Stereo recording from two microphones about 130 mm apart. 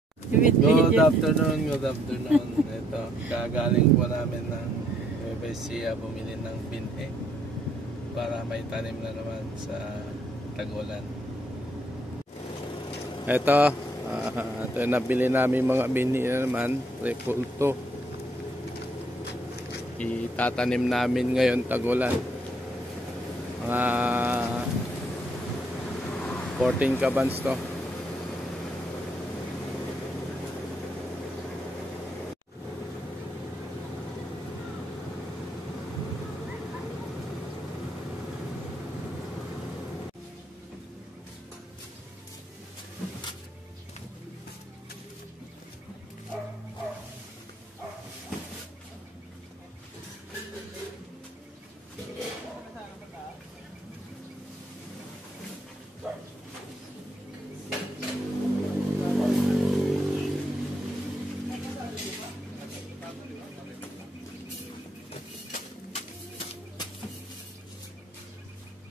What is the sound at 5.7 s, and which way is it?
A man's voice, centre (ahead or behind).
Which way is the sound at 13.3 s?
15° right (ahead or behind).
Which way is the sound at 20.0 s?
10° left (ahead or behind).